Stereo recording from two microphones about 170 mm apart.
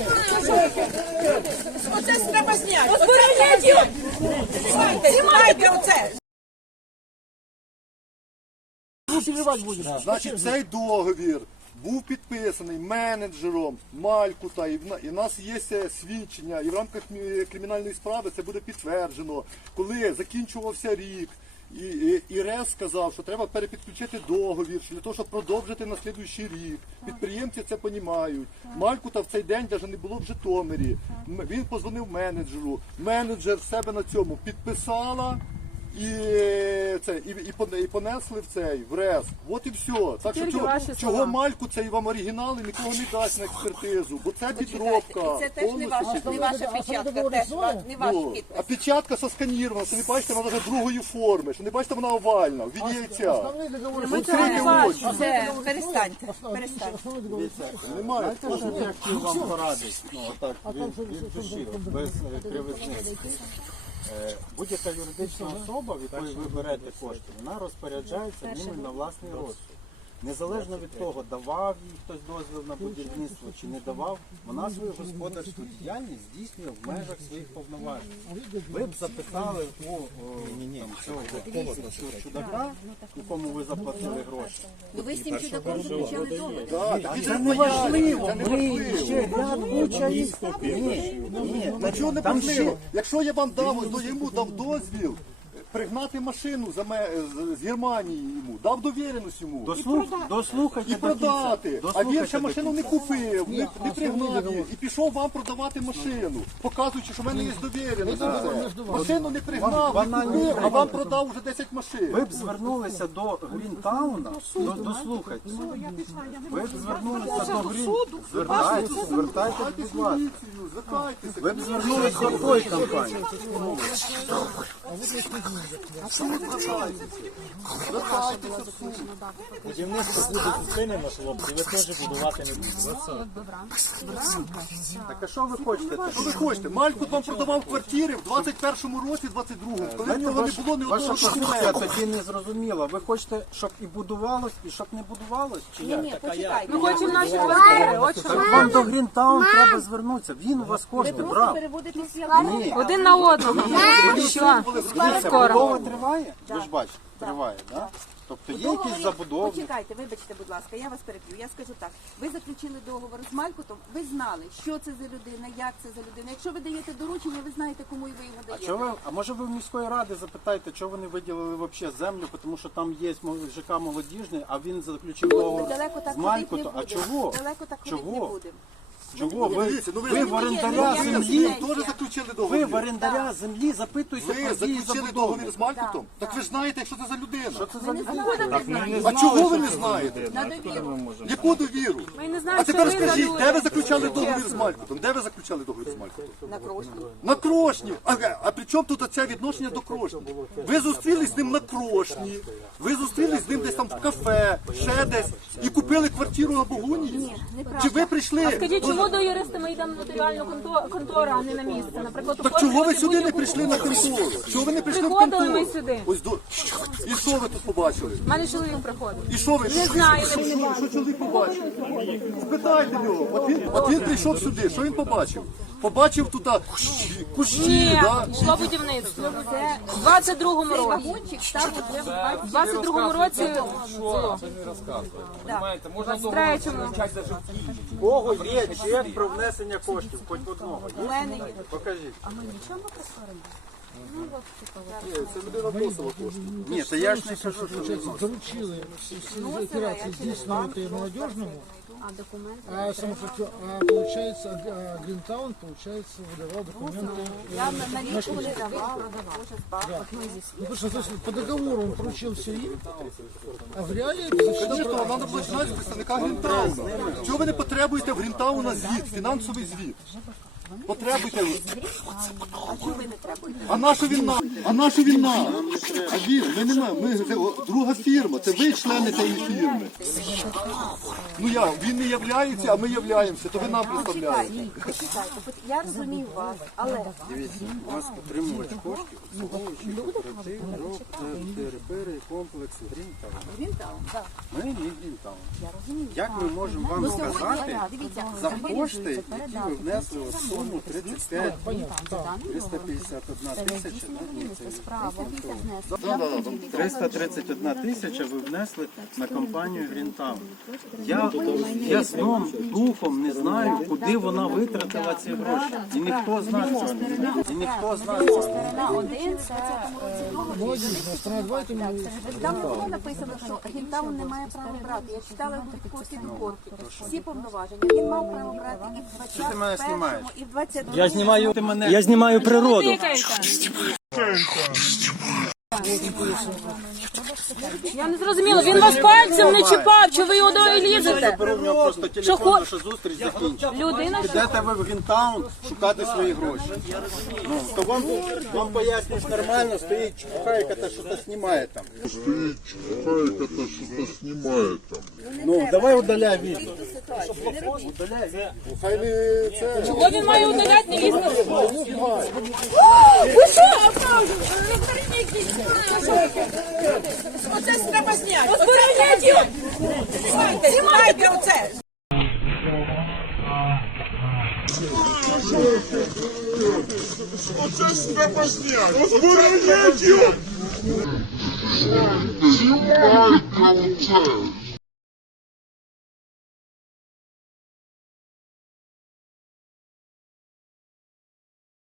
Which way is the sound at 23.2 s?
5° right (ahead or behind).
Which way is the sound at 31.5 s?
10° right (ahead or behind).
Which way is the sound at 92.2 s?
10° right (ahead or behind).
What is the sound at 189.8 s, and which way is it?
Speech, centre (ahead or behind).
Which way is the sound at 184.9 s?
Centre (ahead or behind).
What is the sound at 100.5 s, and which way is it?
Speech, 5° left (ahead or behind).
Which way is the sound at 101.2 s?
10° right (ahead or behind).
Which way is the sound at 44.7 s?
10° left (ahead or behind).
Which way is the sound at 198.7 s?
5° right (ahead or behind).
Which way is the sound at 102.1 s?
10° left (ahead or behind).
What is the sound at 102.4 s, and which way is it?
Speech, centre (ahead or behind).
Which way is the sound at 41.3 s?
5° right (ahead or behind).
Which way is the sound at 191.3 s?
Centre (ahead or behind).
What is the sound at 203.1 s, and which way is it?
Speech, 10° right (ahead or behind).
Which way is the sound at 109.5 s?
Centre (ahead or behind).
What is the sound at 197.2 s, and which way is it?
A man's voice, 10° left (ahead or behind).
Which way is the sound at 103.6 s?
10° right (ahead or behind).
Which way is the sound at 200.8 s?
10° right (ahead or behind).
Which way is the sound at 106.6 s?
Centre (ahead or behind).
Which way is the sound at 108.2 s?
15° right (ahead or behind).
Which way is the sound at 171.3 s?
Centre (ahead or behind).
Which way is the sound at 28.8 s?
10° right (ahead or behind).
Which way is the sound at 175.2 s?
10° left (ahead or behind).